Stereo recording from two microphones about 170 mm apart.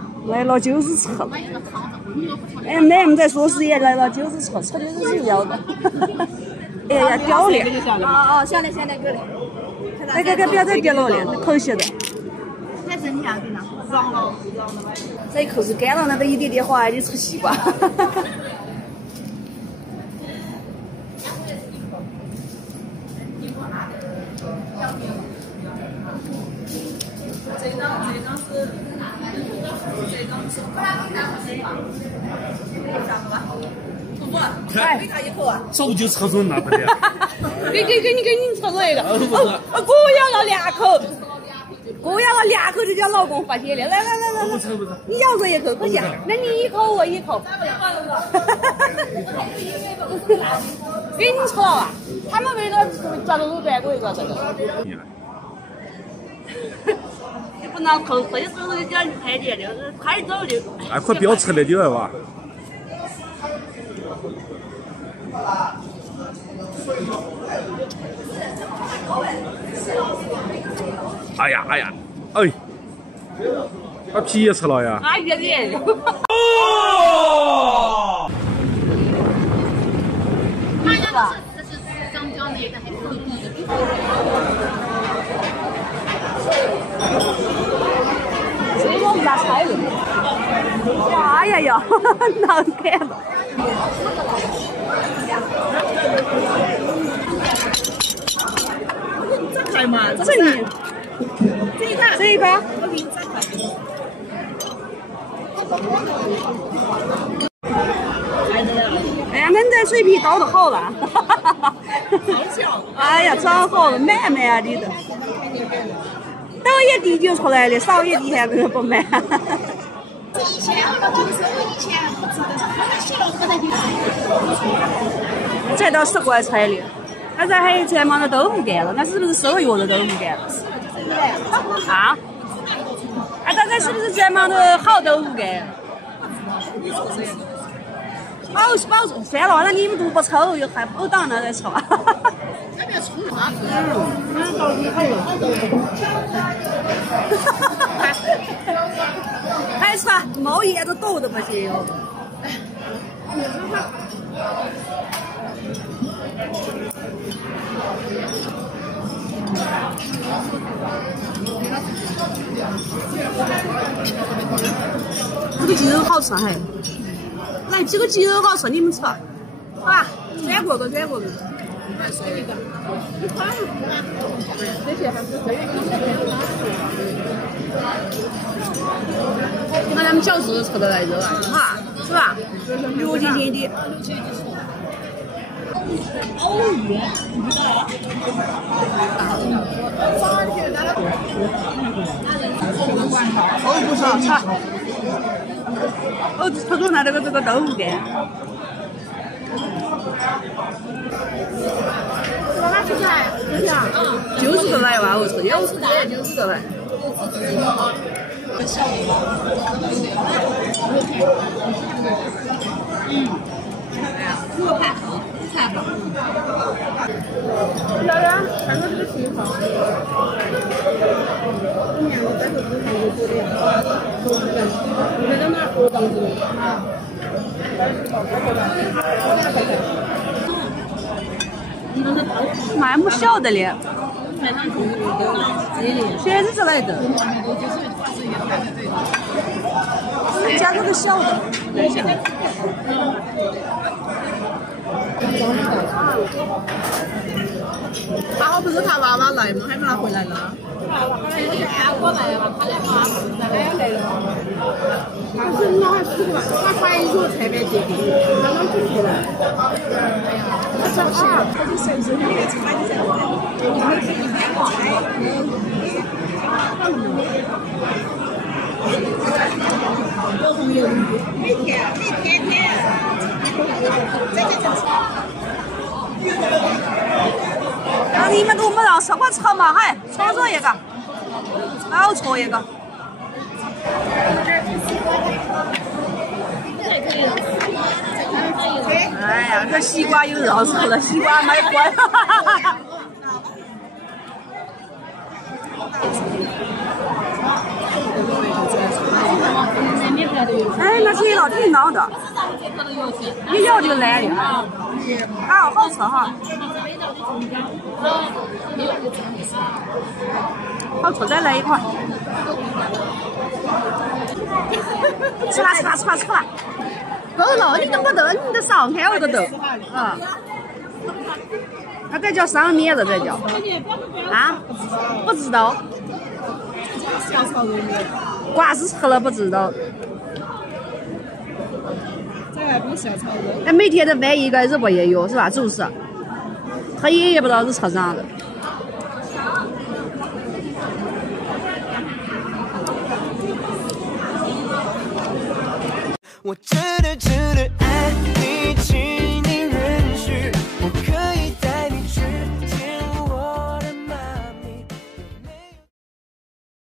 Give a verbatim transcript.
来了就是吃了。哎，没人在说事业，来了就是吃，吃的是要的。哎呀，掉了！哦哦，晓得晓得，够了。哎，这个不要再掉了嘞，可惜的。再整下子呢？软了，软了。这口水干了，那都一点点滑，你吃西瓜。这张这张是这张是哎，给他一口啊！早就吃中那不得。给给给你给你吃这个，我要了两口，我要了两口就叫老公发现了。来来来来来，你要这一口可行？那你一口我一口。给你吃了啊！他们为了抓住路段过一个这个。你不拿口水，手都叫你太点了，太早了。那可不要吃那点儿哇！哎呀哎呀，哎，把皮也吃了呀！啊，有点。哦。大家都是这是香蕉那个还是厚厚的。这种大菜了。哇呀呀，难看了。这块嘛，这你这一块，这一块，我给你这块。哎呀，恁这水皮刀的好了，好小。哎呀，长好了，满满啊你的，多一滴就出来了，少一滴还是不满。这一千二了，就是一千不值得，我的洗了不得行。这到十块菜了，那这还有前面的豆腐干了，那是不是十个月的豆腐干了？啊？啊，大概是不是前面的好豆腐干？保保算了，那你们都不抽，又还不当那再抽啊？那边冲啥子？嗯，到底好了。还是啊，毛叶都抖的不行哟。这个鸡肉好吃还。来，这个鸡肉好吃，你们吃，好吧？转过个，转过个。这一个，你看，这些还是这个。那咱们小时候吃的来肉啊，哈，是吧？绿晶晶的。 哦，不是茶。哦，他给我拿这个这个豆腐干。多少吃菜？多少？九十个来哇！我说有十个，九十个来。小的吗？嗯。猪肉排，菜吧。小的，看我这个信号。今年我在这个上就做的，做不成，你在那儿活当中啊。蛮不晓得的。现在是来的。加这个小的。他不是他娃娃来吗？还没拿回来呢。他过来了，他来妈那个来了。他是老还是吧？他还有特别接近，他老不起来。哎呀，他这二，他就手手有点差一点。你们是一边逛，多朋友，每天每天天，这这这。那你们都没让上官炒嘛？嗨，炒着一个，老炒一个。哎呀，这西瓜有肉炒了，西瓜买乖。哈哈哈哈。哎，那这一道挺孬的，一咬就来了，好好吃哈，好吃，再来一块，吃啦吃啦吃啦吃啦，够了，你都没得，你得少看我个豆，啊，那这叫上面的，这叫啊，不知道，瓜是吃了不知道。那每天的饭应该是不也有是吧？就是，他爷爷不知道是吃啥的。我真的真的爱你，请你允许，我可以带你去见我的妈咪。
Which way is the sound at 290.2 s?
10° right (ahead or behind).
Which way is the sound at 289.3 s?
5° right (ahead or behind).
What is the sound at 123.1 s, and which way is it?
Speech, 50° left (ahead or behind).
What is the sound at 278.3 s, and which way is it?
A woman's voice, centre (ahead or behind).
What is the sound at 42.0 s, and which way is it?
A woman's voice, 10° right (ahead or behind).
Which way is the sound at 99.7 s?
70° left (ahead or behind).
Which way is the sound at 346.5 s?
Centre (ahead or behind).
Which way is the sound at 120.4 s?
60° left (ahead or behind).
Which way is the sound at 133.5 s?
Centre (ahead or behind).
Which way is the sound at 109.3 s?
Centre (ahead or behind).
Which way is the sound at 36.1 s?
20° left (ahead or behind).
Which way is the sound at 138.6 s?
25° left (ahead or behind).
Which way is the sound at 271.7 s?
65° left (ahead or behind).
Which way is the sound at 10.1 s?
5° right (ahead or behind).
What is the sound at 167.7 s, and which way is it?
A woman's voice, 20° left (ahead or behind).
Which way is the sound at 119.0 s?
10° right (ahead or behind).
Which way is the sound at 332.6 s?
65° left (ahead or behind).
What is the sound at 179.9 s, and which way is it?
A woman's voice, 20° left (ahead or behind).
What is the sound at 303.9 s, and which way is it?
A woman's voice, 10° left (ahead or behind).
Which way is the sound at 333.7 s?
Centre (ahead or behind).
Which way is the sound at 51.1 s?
Centre (ahead or behind).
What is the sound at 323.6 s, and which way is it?
Speech, 30° left (ahead or behind).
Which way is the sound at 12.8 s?
Centre (ahead or behind).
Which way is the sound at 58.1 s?
Centre (ahead or behind).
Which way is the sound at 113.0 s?
Centre (ahead or behind).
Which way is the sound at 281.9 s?
5° right (ahead or behind).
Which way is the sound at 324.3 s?
10° left (ahead or behind).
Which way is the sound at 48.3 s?
15° right (ahead or behind).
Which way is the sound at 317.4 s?
20° left (ahead or behind).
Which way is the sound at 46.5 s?
Centre (ahead or behind).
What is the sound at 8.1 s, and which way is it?
Speech, 30° right (ahead or behind).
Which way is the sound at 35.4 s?
40° left (ahead or behind).